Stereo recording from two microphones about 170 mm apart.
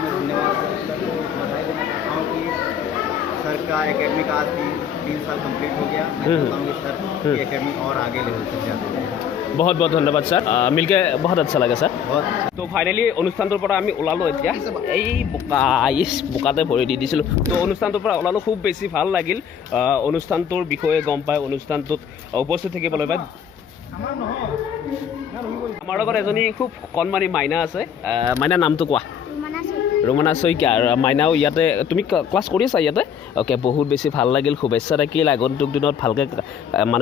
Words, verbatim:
Sir का academy का आज तीन साल कंप्लीट हो गया। मैं चाहता हूँ कि सर ये एकेडमी और आगे लेवल तक जाते। बहुत बहुत धन्यवाद सर, मिलके बहुत अच्छा लगा सर। बहुत तो फाइनली অনুষ্ঠানটোৰ পৰা আমি ওলালো। এতিয়া এই বোকা ইস বোকাতে ভৰি দি দিছিলোঁ। তো অনুষ্ঠানটোৰ পৰা ওলালো, খুব বেছি ভাল লাগিল। অনুষ্ঠানটোৰ বিষয়ে গম পাই অনুষ্ঠানটোত উপস্থিত থাকিবলৈ পাই। আমাৰ লগত এজনী খুব কণমানি মাইনা আছে। মাইনা নামটো কোৱা? ৰুমনা শইকীয়া। মাইনাও ইয়াতে, তুমি ক্লাছ কৰি আছা ইয়াতে? অ'কে, বহুত বেছি ভাল লাগিল। শুভেচ্ছা থাকিল আগন্তুক দিনত ভালকৈ মানে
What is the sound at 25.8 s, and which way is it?
Speech, 5° right (ahead or behind).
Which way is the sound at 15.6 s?
5° right (ahead or behind).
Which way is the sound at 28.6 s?
30° left (ahead or behind).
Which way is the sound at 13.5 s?
15° right (ahead or behind).